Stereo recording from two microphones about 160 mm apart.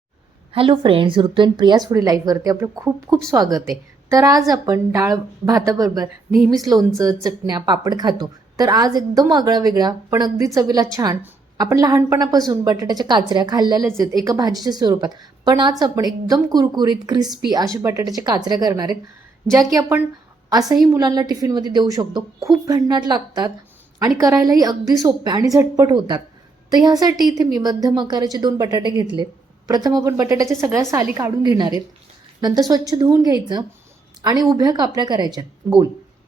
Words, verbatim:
Hello friends, ऋतू and Priya's foodie लाईफवरती आपलं खूप खूप स्वागत आहे. तर आज आपण डाळ भाताबरोबर नेहमीच लोणचं, चटण्या, पापड खातो. तर आज एकदम आगळा वेगळा पण अगदी चवीला छान, आपण लहानपणापासून बटाट्याच्या काचऱ्या खाल्लेल्याच आहेत एका भाजीच्या स्वरूपात. पण आज आपण एकदम कुरकुरीत क्रिस्पी अशा बटाट्याच्या काचऱ्या करणार आहेत, ज्या की आपण असंही मुलांना टिफिनमध्ये देऊ शकतो. खूप भन्नाट लागतात आणि करायलाही अगदी सोप्या आणि झटपट होतात. तर ह्यासाठी इथे मी मध्यम आकाराचे दोन बटाटे घेतले. प्रथम आपण बटाट्याच्या सगळ्या साली काढून घेणार आहेत. नंतर स्वच्छ धुवून घ्यायचं आणि उभ्या कापड्या करायच्या गोल.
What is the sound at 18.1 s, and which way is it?
A woman's voice, 25° right (ahead or behind).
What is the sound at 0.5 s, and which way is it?
A woman's voice, 30° right (ahead or behind).